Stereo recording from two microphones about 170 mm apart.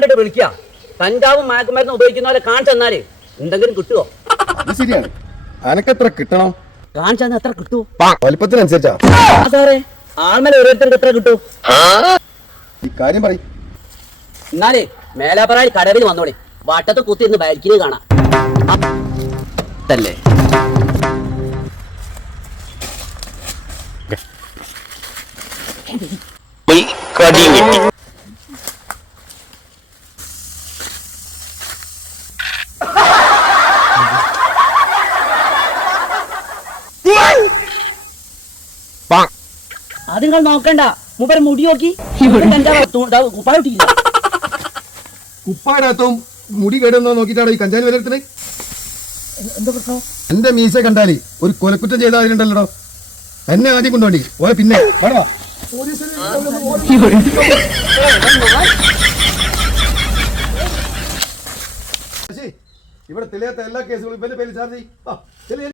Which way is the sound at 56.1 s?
Centre (ahead or behind).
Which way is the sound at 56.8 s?
Centre (ahead or behind).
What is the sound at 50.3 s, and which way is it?
Speech, 25° left (ahead or behind).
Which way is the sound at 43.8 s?
Centre (ahead or behind).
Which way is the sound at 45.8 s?
25° left (ahead or behind).